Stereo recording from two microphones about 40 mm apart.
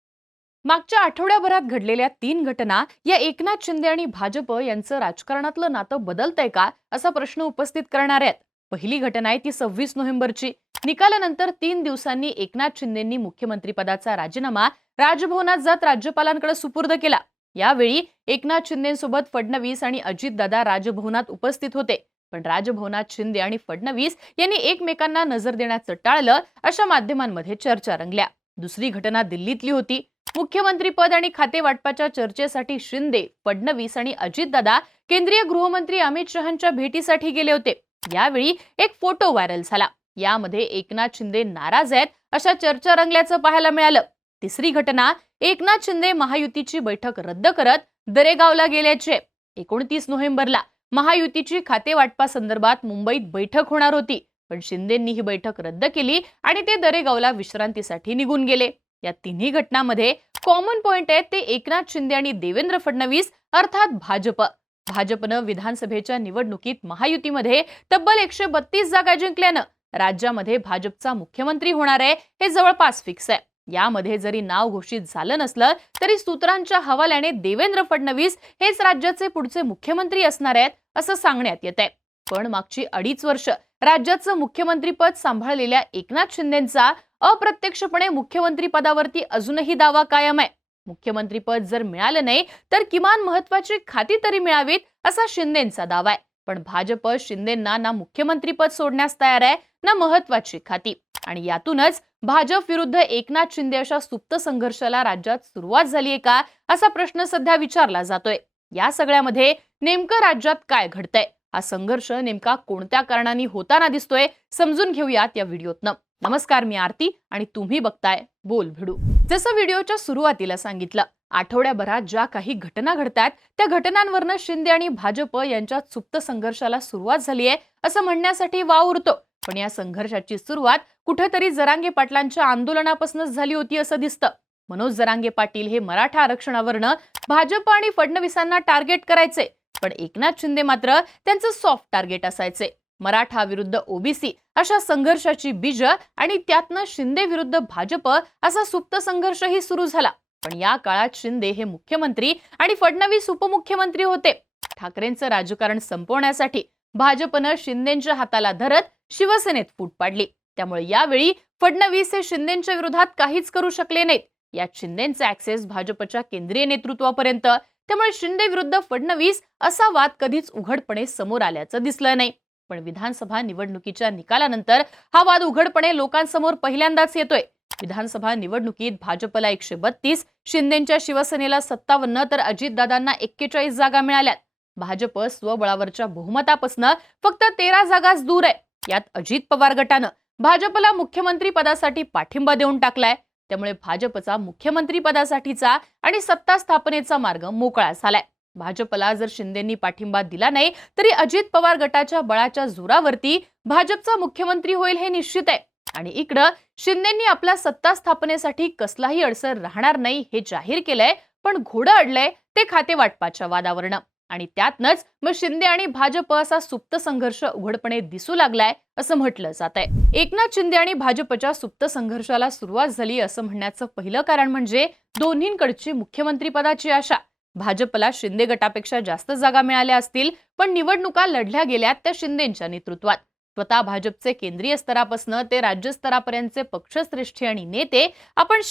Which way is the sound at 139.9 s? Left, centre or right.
Centre.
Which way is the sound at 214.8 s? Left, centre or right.
Centre.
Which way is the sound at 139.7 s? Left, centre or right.
Centre.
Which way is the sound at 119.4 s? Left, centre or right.
Centre.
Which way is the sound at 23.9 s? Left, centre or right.
Centre.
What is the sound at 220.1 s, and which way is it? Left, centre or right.
Speech, centre.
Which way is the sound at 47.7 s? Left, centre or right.
Centre.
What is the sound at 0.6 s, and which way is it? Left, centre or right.
A woman's voice, centre.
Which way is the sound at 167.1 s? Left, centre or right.
Centre.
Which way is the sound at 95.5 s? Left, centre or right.
Centre.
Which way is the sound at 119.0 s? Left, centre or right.
Centre.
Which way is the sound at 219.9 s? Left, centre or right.
Centre.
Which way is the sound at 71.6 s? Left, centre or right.
Centre.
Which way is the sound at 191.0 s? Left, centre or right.
Centre.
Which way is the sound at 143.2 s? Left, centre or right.
Centre.